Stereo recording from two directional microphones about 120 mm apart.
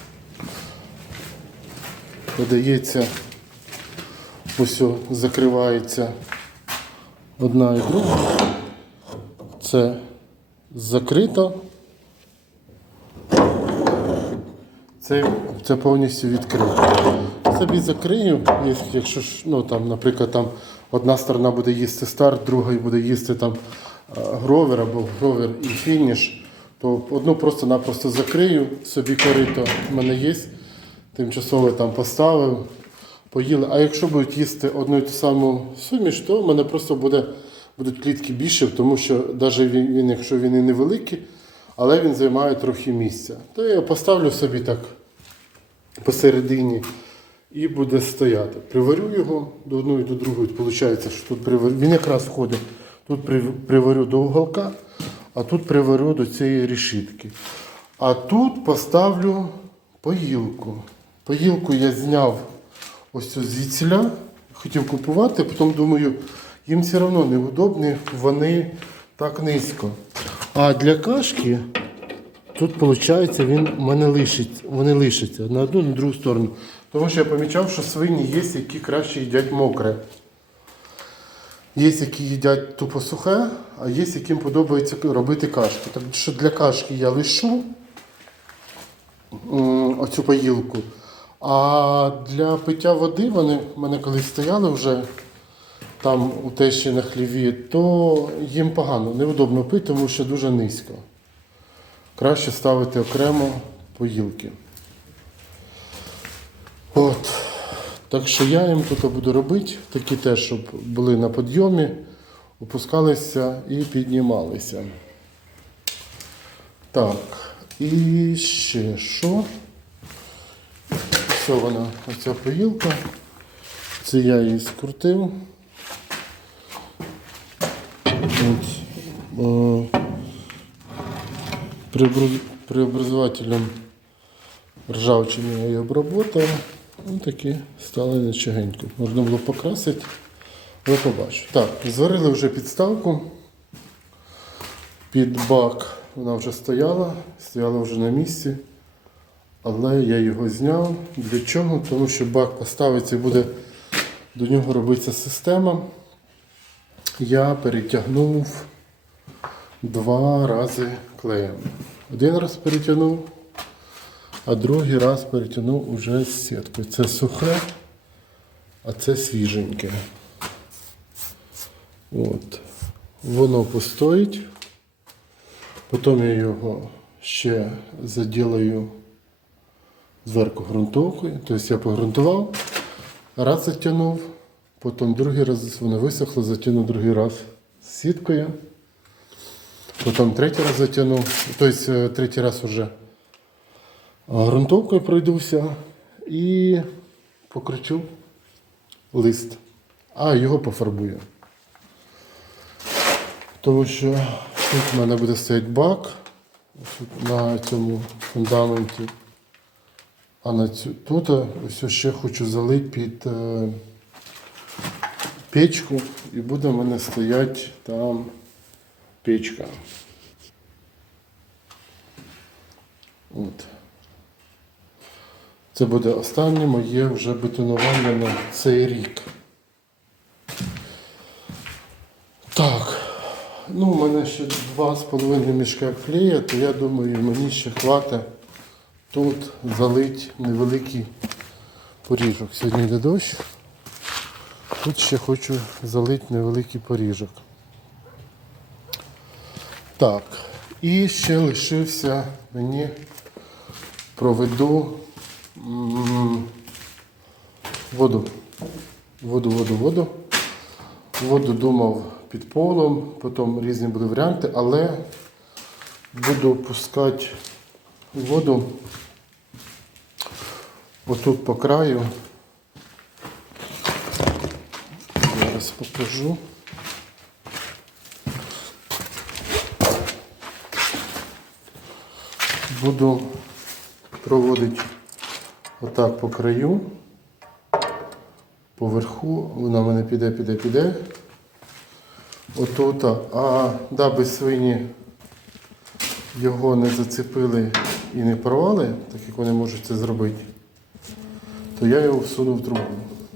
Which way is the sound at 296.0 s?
35° right (ahead or behind).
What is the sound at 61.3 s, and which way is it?
Speech, 40° right (ahead or behind).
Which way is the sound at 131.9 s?
65° right (ahead or behind).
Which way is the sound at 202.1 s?
30° right (ahead or behind).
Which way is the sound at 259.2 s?
45° right (ahead or behind).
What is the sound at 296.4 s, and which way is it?
Speech, 30° right (ahead or behind).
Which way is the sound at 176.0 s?
60° right (ahead or behind).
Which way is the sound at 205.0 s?
40° right (ahead or behind).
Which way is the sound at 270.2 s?
30° right (ahead or behind).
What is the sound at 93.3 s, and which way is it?
Speech, 50° right (ahead or behind).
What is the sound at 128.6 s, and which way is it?
Drawer open or close, 90° right.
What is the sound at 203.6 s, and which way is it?
Speech, 60° right (ahead or behind).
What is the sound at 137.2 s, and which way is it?
Speech, 50° right (ahead or behind).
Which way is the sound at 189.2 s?
35° right (ahead or behind).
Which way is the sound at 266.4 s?
25° right (ahead or behind).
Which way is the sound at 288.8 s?
30° right (ahead or behind).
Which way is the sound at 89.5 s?
30° right (ahead or behind).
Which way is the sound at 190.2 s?
25° right (ahead or behind).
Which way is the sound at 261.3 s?
35° right (ahead or behind).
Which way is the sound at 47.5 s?
15° right (ahead or behind).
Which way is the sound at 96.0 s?
40° right (ahead or behind).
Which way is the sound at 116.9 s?
30° right (ahead or behind).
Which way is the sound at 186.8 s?
40° right (ahead or behind).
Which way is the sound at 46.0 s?
25° right (ahead or behind).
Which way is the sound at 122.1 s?
30° right (ahead or behind).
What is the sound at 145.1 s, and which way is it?
Speech, 35° right (ahead or behind).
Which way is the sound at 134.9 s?
45° right (ahead or behind).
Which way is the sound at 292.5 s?
30° right (ahead or behind).